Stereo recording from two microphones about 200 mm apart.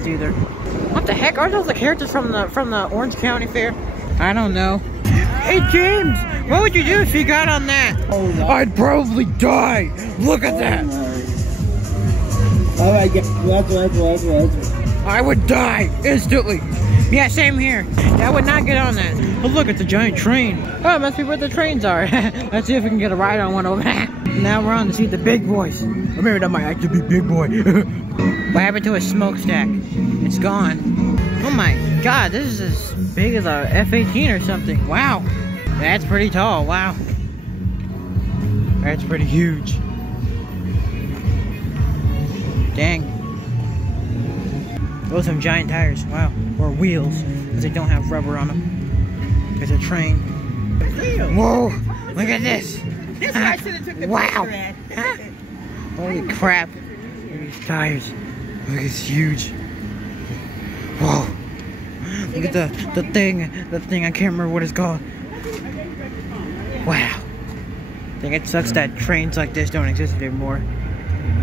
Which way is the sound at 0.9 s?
5° left (ahead or behind).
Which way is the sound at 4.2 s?
5° left (ahead or behind).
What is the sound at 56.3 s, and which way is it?
Speech, 5° left (ahead or behind).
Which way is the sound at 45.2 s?
5° left (ahead or behind).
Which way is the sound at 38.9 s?
5° left (ahead or behind).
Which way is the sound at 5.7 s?
10° left (ahead or behind).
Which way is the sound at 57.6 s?
10° left (ahead or behind).